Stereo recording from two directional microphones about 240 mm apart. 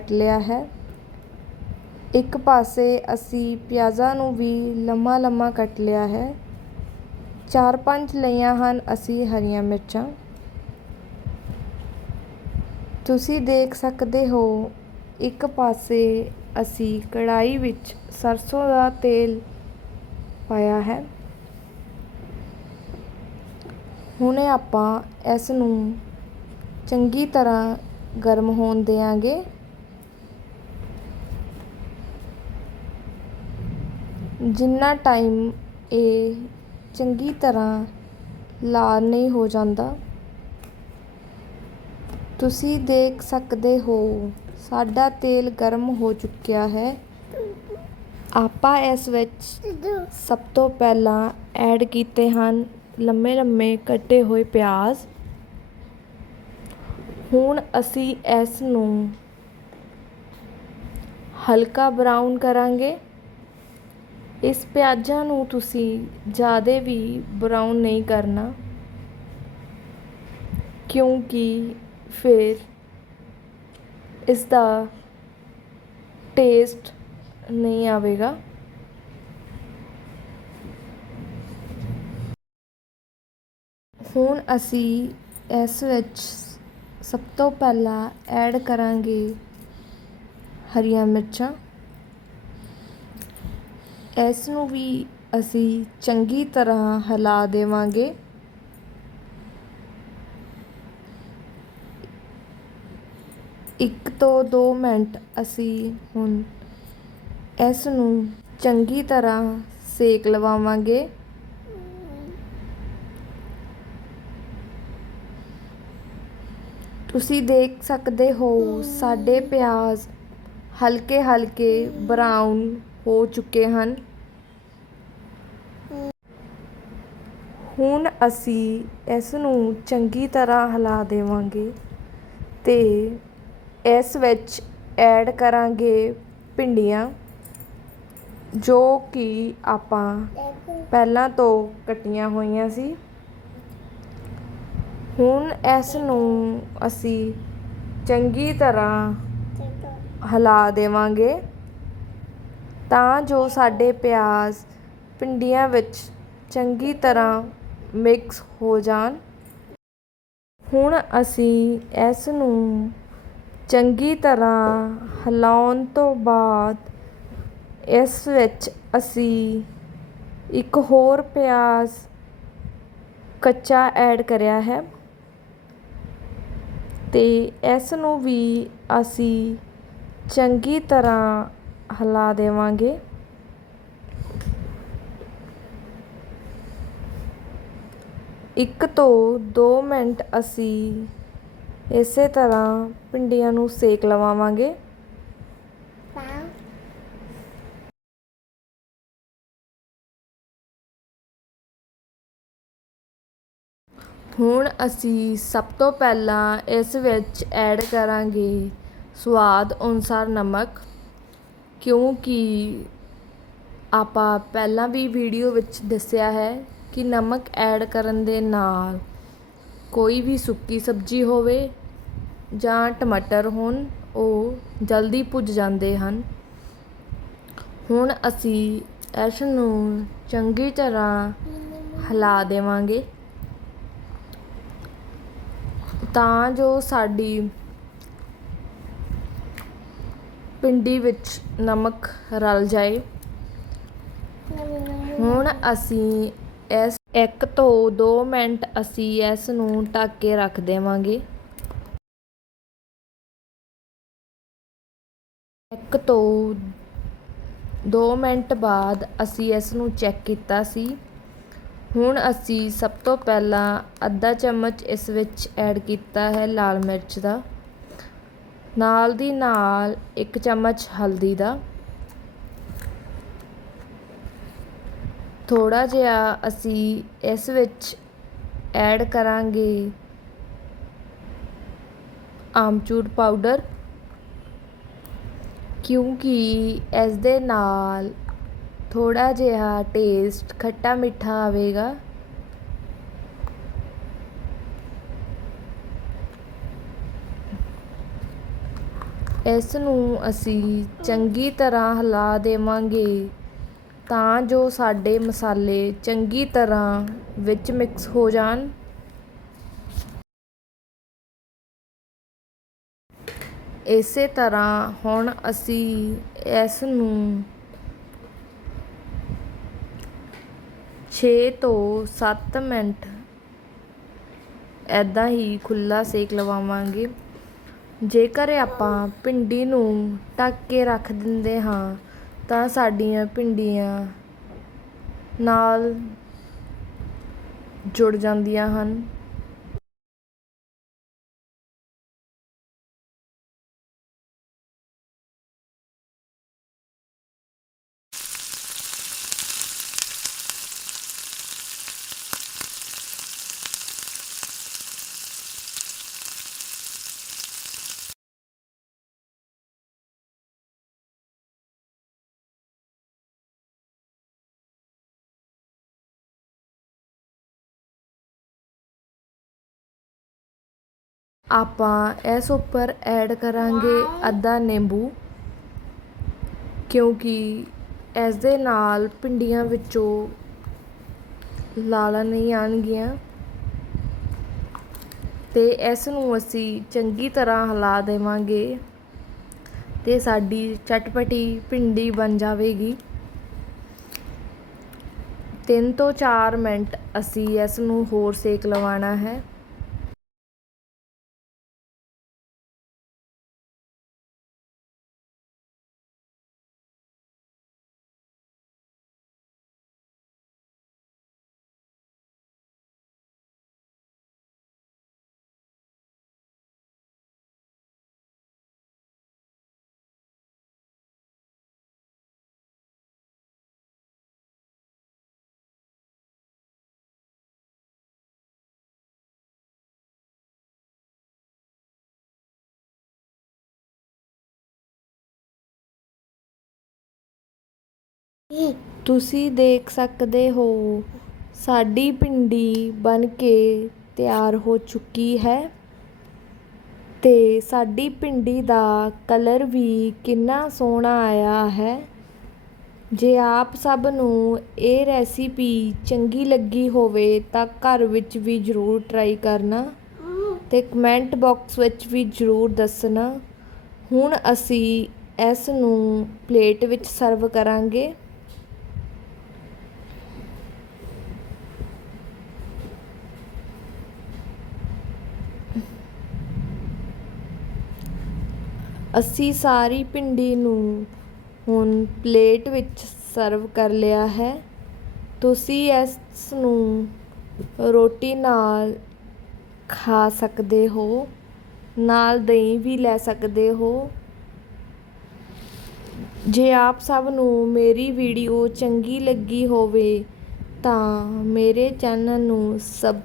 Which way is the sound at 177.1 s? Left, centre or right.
Centre.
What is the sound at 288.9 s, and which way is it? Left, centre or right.
A woman's voice, centre.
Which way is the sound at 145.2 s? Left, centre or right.
Centre.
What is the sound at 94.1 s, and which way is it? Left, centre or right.
A woman's voice, centre.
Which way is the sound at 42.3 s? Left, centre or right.
Centre.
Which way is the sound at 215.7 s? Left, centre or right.
Centre.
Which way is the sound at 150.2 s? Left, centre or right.
Centre.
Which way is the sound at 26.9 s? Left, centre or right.
Centre.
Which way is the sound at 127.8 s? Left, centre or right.
Centre.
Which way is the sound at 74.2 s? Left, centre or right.
Centre.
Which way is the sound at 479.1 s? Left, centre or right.
Left.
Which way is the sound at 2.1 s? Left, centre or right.
Centre.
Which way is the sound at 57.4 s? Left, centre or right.
Centre.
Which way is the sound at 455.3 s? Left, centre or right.
Left.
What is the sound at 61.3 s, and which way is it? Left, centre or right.
A woman's voice, centre.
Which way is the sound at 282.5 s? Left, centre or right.
Centre.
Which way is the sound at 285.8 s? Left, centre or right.
Centre.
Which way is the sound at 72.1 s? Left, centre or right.
Centre.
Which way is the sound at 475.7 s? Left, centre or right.
Centre.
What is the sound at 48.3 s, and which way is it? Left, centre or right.
A woman's voice, left.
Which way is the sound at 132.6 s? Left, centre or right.
Centre.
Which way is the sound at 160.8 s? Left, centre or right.
Centre.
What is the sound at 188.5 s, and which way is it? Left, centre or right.
A woman's voice, centre.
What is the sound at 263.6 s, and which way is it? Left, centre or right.
A woman's voice, centre.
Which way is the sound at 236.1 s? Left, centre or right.
Centre.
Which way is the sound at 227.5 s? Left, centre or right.
Centre.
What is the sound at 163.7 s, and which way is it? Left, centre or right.
A woman's voice, centre.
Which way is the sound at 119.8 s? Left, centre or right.
Centre.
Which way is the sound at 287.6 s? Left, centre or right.
Centre.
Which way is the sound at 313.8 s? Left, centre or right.
Centre.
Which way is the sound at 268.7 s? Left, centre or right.
Centre.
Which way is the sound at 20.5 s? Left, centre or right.
Centre.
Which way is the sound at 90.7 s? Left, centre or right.
Centre.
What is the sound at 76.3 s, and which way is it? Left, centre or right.
A woman's voice, centre.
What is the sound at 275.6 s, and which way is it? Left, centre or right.
A woman's voice, centre.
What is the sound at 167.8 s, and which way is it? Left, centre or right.
A woman's voice, centre.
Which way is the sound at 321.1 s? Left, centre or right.
Centre.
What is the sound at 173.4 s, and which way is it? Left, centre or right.
A woman's voice, centre.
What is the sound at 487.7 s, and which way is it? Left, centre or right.
A woman's voice, left.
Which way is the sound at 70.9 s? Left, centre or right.
Centre.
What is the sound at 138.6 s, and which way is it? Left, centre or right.
A woman's voice, centre.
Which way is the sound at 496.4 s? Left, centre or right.
Left.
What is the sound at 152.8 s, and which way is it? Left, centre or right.
A woman's voice, centre.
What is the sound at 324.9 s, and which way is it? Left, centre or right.
A woman's voice, centre.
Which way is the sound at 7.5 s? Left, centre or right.
Centre.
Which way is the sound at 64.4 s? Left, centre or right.
Centre.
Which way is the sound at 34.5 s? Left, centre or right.
Centre.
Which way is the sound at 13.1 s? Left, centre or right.
Centre.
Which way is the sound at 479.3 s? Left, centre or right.
Left.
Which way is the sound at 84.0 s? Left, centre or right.
Centre.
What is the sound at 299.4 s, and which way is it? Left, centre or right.
A woman's voice, centre.